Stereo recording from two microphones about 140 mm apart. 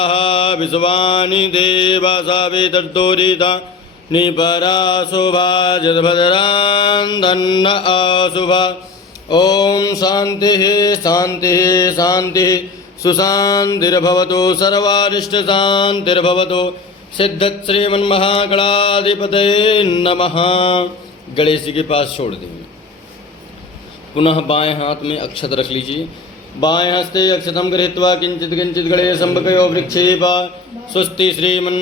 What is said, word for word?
विश्वानि देवा सावितर्तोरिता निपरा शुभा जद्भद्रान्दन्न अशुभा। ओम शांतिः शांतिः शांतिः सुशांतिर्भवतु सर्वारिष्टशांतिर्भवतु। सिद्धत श्रीमन्महागणाधिपतये नमः। गणेश जी के पास छोड़ देंगे। पुनः बाएं हाथ में अक्षत रख लीजिए। बाएं हस्ते अक्षतम गृहीत्वा किंचित किंचित गणेशं बकयो वृक्षेपा। स्वस्ति श्रीमन्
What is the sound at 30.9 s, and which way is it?
Mantra, 35° left (ahead or behind).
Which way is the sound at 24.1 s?
40° left (ahead or behind).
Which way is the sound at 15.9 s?
35° left (ahead or behind).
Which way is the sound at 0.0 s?
40° left (ahead or behind).